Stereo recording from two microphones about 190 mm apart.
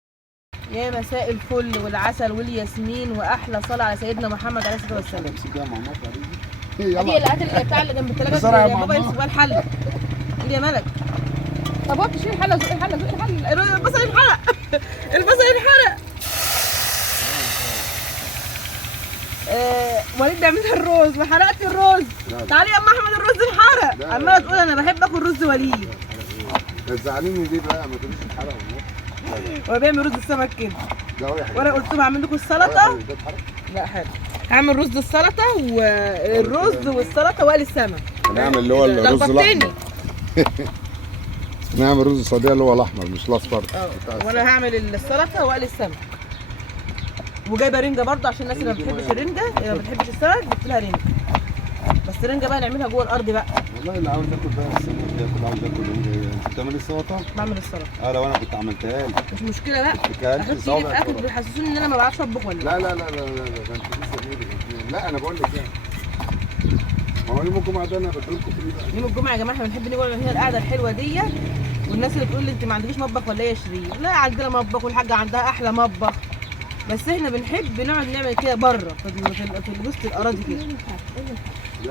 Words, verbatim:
يا مساء الفل والعسل والياسمين واحلى صلاه على سيدنا محمد عليه الصلاه والسلام. دي الاكل اللي بتاع اللي جنب الثلاجه يا بابا يمسك بقى الحله. يا ملك طب هو تشيل الحله زق الحله زق الحله البصل يتحرق البصل يتحرق. آه وليد بيعمل الرز وحرقت الرز. تعالي يا ام احمد الرز اتحرق. عماله تقول انا بحب اكل رز وليد. زعلانين ليه بقى ما تقوليش اتحرق والله. هو بيعمل رز السمك كده. وانا قلت له هعمل لكم السلطه. لا حلو. هعمل رز السلطه والرز والسلطه وقلي السمك. هنعمل اللي هو الرز الاحمر. نعمل رز الصياديه اللي هو الاحمر مش الاصفر. اه وانا هعمل السلطه وقلي السمك. وجايبه رنجه برضه عشان الناس اللي ما بتحبش الرنجه اللي ما بتحبش السمك جبت لها رنجه. بس الرنجه بقى نعملها جوه الارض بقى. والله اللي عاوز ياكل بقى السمك ياكل، عاوز ياكل رنجه. انت بتعملي السلطه؟ بعمل السلطه. اه لو انا كنت عملتها لك مش مشكله بقى. احط ايدي في اكل بيحسسوني ان انا ما بعرفش اطبخ ولا لا لا لا لا لا لا ده انت لسه بايدك. لا انا بقول لك يعني ما هو يوم الجمعه ده انا بدي لكم فيه بقى. يوم الجمعه يا جماعه احنا بنحب نقعد هنا القعده الحلوه ديت. والناس اللي بتقول لي انت ما عندكيش مطبخ ولا ايه يا شيرين؟ لا عندنا مطبخ والحاجه عندها احلى مطبخ. بس احنا بنحب نقعد نعمل كده بره في في وسط الاراضي كده.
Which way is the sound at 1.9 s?
10° left (ahead or behind).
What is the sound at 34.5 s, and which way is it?
Speech, 65° left (ahead or behind).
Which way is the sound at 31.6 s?
25° left (ahead or behind).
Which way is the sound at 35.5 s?
40° left (ahead or behind).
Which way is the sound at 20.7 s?
50° left (ahead or behind).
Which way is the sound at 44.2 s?
50° left (ahead or behind).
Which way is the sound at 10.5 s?
30° left (ahead or behind).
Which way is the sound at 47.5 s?
30° left (ahead or behind).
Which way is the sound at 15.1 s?
60° left (ahead or behind).